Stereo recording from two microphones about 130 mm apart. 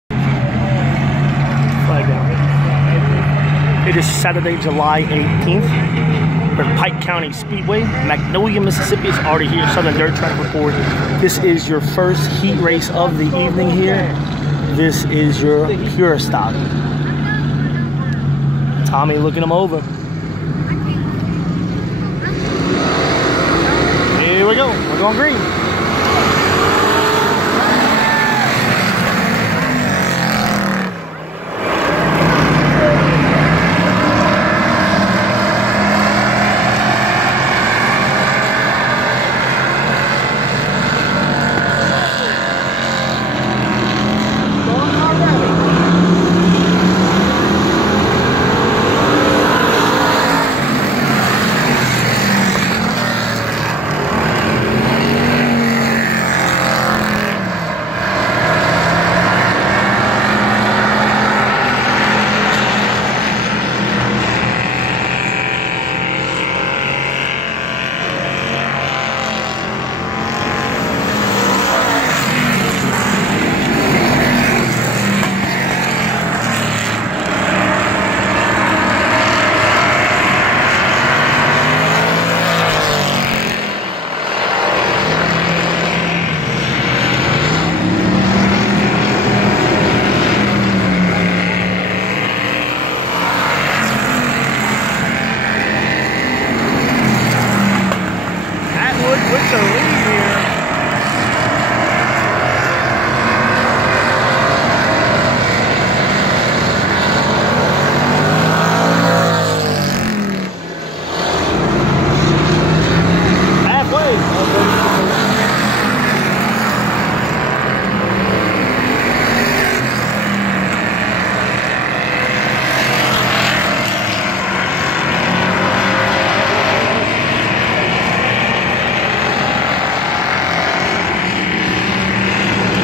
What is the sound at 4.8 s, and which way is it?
Speech, 20° left (ahead or behind).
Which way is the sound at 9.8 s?
25° left (ahead or behind).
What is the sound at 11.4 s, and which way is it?
Speech, 30° left (ahead or behind).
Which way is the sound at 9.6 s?
5° left (ahead or behind).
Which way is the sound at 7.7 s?
15° left (ahead or behind).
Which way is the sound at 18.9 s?
45° left (ahead or behind).